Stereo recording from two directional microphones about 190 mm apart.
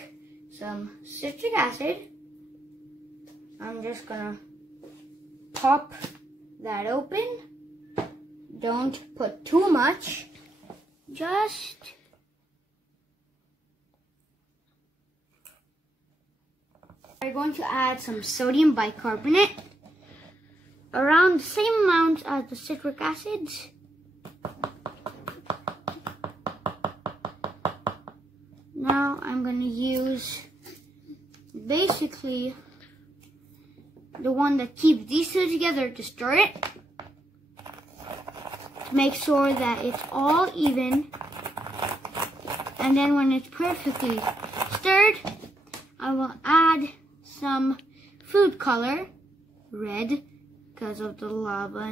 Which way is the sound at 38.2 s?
20° right (ahead or behind).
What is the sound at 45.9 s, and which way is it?
Child singing, centre (ahead or behind).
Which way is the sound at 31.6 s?
20° right (ahead or behind).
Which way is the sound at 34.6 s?
5° right (ahead or behind).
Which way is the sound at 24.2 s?
20° right (ahead or behind).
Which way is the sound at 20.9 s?
5° left (ahead or behind).